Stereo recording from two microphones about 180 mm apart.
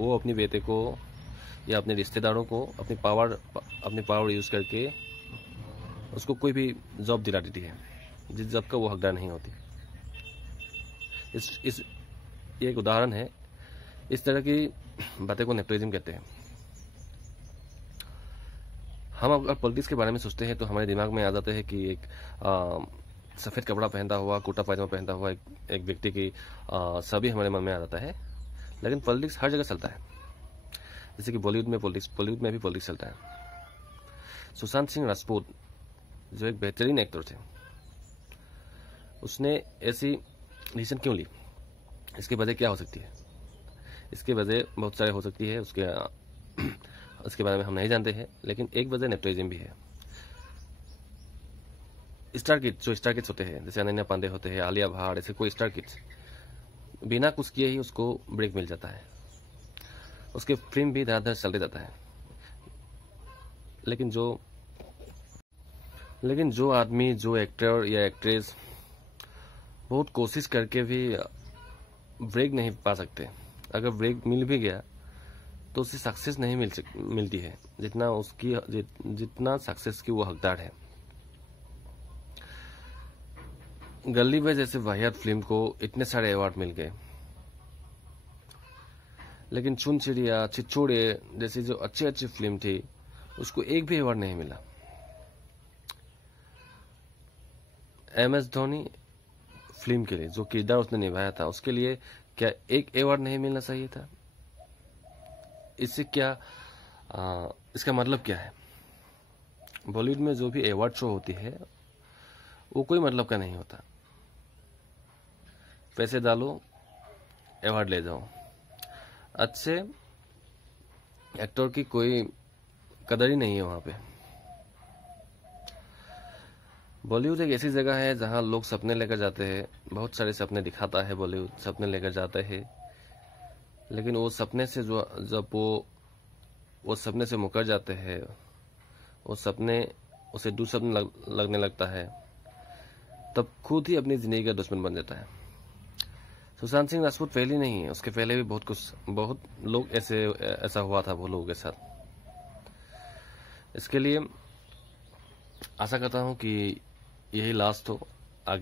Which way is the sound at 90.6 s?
20° right (ahead or behind).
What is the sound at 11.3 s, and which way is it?
Speech, 20° right (ahead or behind).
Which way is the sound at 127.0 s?
15° right (ahead or behind).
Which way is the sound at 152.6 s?
15° right (ahead or behind).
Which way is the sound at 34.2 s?
20° right (ahead or behind).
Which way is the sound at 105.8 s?
20° right (ahead or behind).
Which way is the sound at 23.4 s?
20° right (ahead or behind).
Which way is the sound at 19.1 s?
15° right (ahead or behind).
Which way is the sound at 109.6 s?
20° right (ahead or behind).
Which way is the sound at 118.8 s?
15° right (ahead or behind).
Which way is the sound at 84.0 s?
15° right (ahead or behind).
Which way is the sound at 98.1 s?
15° right (ahead or behind).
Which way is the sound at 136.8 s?
15° right (ahead or behind).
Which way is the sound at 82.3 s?
20° right (ahead or behind).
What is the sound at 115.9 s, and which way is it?
Speech, 15° right (ahead or behind).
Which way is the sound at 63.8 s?
20° right (ahead or behind).